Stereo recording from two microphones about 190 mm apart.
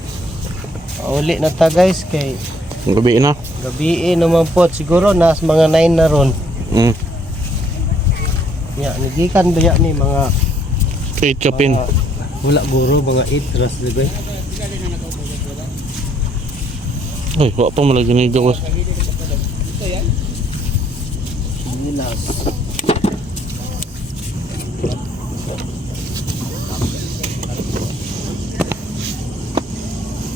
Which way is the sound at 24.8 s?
50° left (ahead or behind).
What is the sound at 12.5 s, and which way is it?
Speech, 60° left (ahead or behind).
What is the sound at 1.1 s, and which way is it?
Speech, centre (ahead or behind).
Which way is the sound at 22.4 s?
35° left (ahead or behind).